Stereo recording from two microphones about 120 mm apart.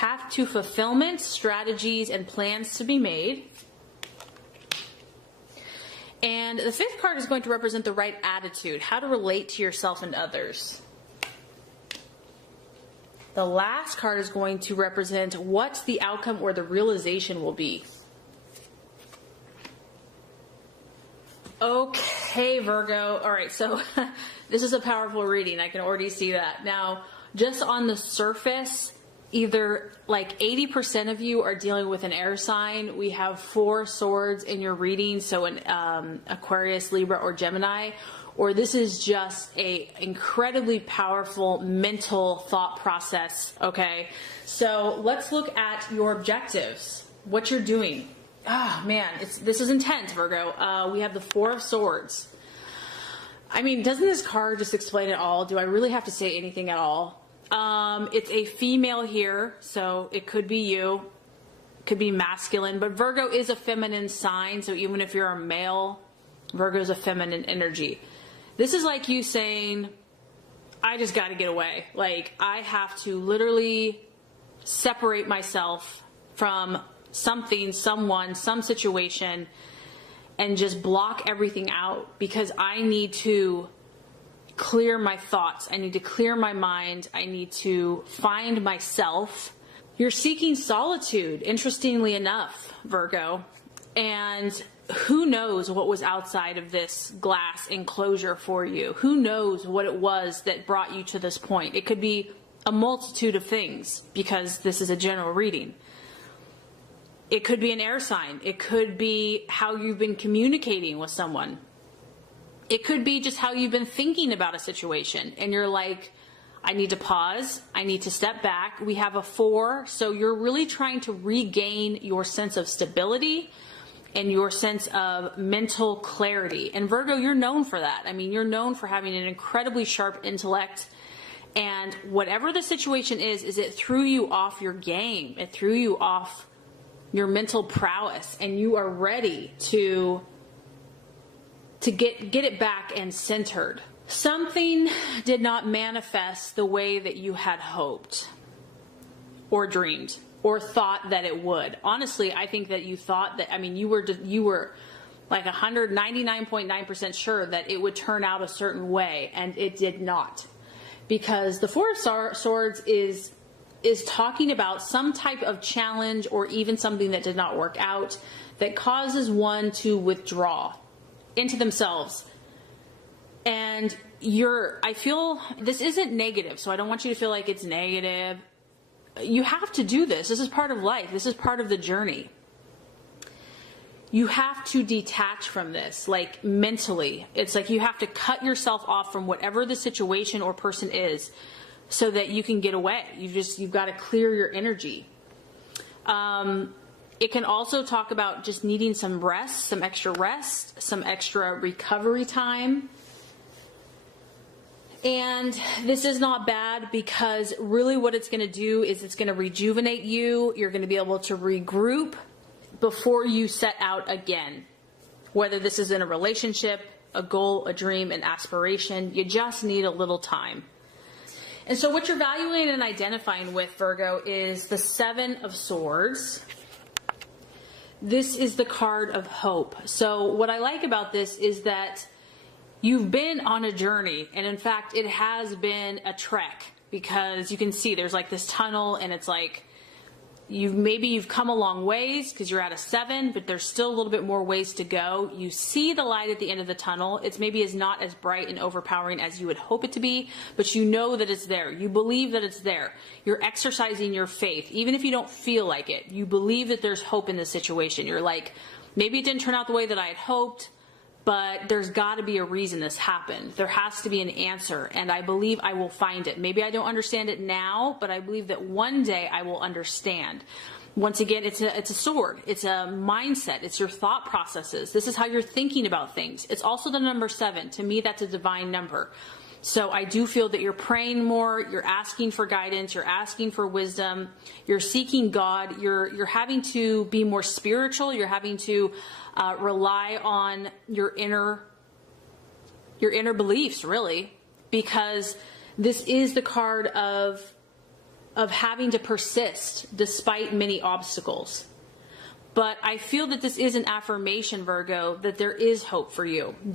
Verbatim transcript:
Path to fulfillment, strategies, and plans to be made. And the fifth card is going to represent the right attitude, how to relate to yourself and others. The last card is going to represent what the outcome or the realization will be. Okay, Virgo. All right, so this is a powerful reading. I can already see that. Now, just on the surface, either like eighty percent of you are dealing with an air sign. We have four swords in your reading, so an um, Aquarius, Libra, or Gemini. Or this is just a incredibly powerful mental thought process, okay? So let's look at your objectives, what you're doing. Ah, man, it's, this is intense, Virgo. Uh, we have the Four of Swords. I mean, doesn't this card just explain it all? Do I really have to say anything at all? Um, it's a female here, so it could be you. It could be masculine, but Virgo is a feminine sign, so even if you're a male, Virgo is a feminine energy. This is like you saying, I just got to get away. Like, I have to literally separate myself from something, someone, some situation, and just block everything out because I need to clear my thoughts. I need to clear my mind. I need to find myself. You're seeking solitude, interestingly enough, Virgo. And who knows what was outside of this glass enclosure for you? Who knows what it was that brought you to this point? It could be a multitude of things because this is a general reading. It could be an air sign. It could be how you've been communicating with someone. It could be just how you've been thinking about a situation and you're like, I need to pause. I need to step back. We have a four. So you're really trying to regain your sense of stability and your sense of mental clarity. And Virgo, you're known for that. I mean, you're known for having an incredibly sharp intellect. And whatever the situation is, is it threw you off your game. It threw you off your mental prowess. And you are ready to, to get, get it back and centered. Something did not manifest the way that you had hoped or dreamed or thought that it would. Honestly, I think that you thought that, I mean, you were, you were like one hundred ninety-nine point nine percent sure that it would turn out a certain way, and it did not. Because the Four of Swords is, is talking about some type of challenge or even something that did not work out that causes one to withdraw into themselves. And you're, I feel this isn't negative, so I don't want you to feel like it's negative. You have to do this. This is part of life. This is part of the journey. You have to detach from this, like mentally. It's like you have to cut yourself off from whatever the situation or person is so that you can get away. You just, you've got to clear your energy. Um, it can also talk about just needing some rest, some extra rest, some extra recovery time. And this is not bad because really what it's going to do is it's going to rejuvenate you. You're going to be able to regroup before you set out again. Whether this is in a relationship, a goal, a dream, an aspiration, you just need a little time. And so what you're valuing and identifying with, Virgo, is the Seven of Swords. This is the card of hope. So what I like about this is that you've been on a journey, and in fact, it has been a trek, because you can see there's like this tunnel, and it's like you've maybe you've come a long ways because you're at a seven, but there's still a little bit more ways to go. You see the light at the end of the tunnel. It's maybe is not as bright and overpowering as you would hope it to be, but you know that it's there. You believe that it's there. You're exercising your faith, even if you don't feel like it. You believe that there's hope in the situation. You're like, maybe it didn't turn out the way that I had hoped, but there's got to be a reason this happened. There has to be an answer, and I believe I will find it. Maybe I don't understand it now, but I believe that one day I will understand. Once again, it's a, it's a sword. It's a mindset. It's your thought processes. This is how you're thinking about things. It's also the number seven. To me, that's a divine number. So I do feel that you're praying more, you're asking for guidance, you're asking for wisdom, you're seeking God, you're, you're having to be more spiritual, you're having to uh, rely on your inner, your inner beliefs, really, because this is the card of, of having to persist despite many obstacles. But I feel that this is an affirmation, Virgo, that there is hope for you.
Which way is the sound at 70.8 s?
40° left (ahead or behind).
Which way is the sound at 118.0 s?
40° left (ahead or behind).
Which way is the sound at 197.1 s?
40° left (ahead or behind).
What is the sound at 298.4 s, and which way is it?
A woman's voice, 45° left (ahead or behind).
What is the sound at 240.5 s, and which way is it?
A woman's voice, 45° left (ahead or behind).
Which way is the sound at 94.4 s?
40° left (ahead or behind).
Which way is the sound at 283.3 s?
45° left (ahead or behind).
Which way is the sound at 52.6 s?
40° left (ahead or behind).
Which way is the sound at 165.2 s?
40° left (ahead or behind).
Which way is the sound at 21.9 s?
25° left (ahead or behind).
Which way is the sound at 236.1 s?
45° left (ahead or behind).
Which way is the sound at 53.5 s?
40° left (ahead or behind).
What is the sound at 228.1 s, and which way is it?
A woman's voice, 40° left (ahead or behind).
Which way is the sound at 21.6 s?
40° left (ahead or behind).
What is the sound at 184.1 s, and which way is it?
A woman's voice, 45° left (ahead or behind).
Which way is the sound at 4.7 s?
Centre (ahead or behind).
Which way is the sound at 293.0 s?
40° left (ahead or behind).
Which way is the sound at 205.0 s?
40° left (ahead or behind).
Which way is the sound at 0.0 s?
40° left (ahead or behind).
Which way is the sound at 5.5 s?
40° left (ahead or behind).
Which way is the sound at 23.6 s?
45° left (ahead or behind).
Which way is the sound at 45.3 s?
45° left (ahead or behind).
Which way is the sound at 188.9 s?
45° left (ahead or behind).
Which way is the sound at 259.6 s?
40° left (ahead or behind).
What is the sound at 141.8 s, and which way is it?
A woman's voice, 40° left (ahead or behind).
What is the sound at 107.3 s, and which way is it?
Speech, 40° left (ahead or behind).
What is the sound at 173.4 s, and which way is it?
A woman's voice, 45° left (ahead or behind).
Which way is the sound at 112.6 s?
45° left (ahead or behind).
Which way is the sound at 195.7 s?
45° left (ahead or behind).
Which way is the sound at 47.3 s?
45° left (ahead or behind).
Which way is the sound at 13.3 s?
30° left (ahead or behind).